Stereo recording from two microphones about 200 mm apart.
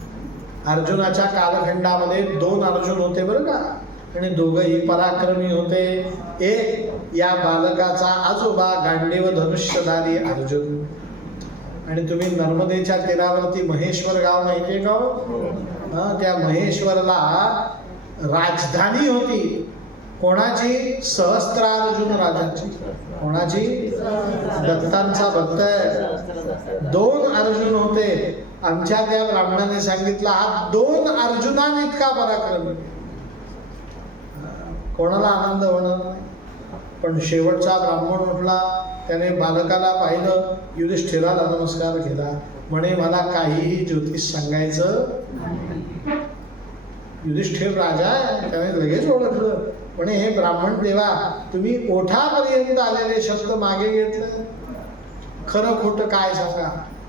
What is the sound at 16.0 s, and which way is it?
Speech, 45° right (ahead or behind).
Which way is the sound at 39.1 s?
45° right (ahead or behind).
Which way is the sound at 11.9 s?
45° right (ahead or behind).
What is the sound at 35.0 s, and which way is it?
Speech, 45° right (ahead or behind).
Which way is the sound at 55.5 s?
45° right (ahead or behind).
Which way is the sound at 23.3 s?
45° right (ahead or behind).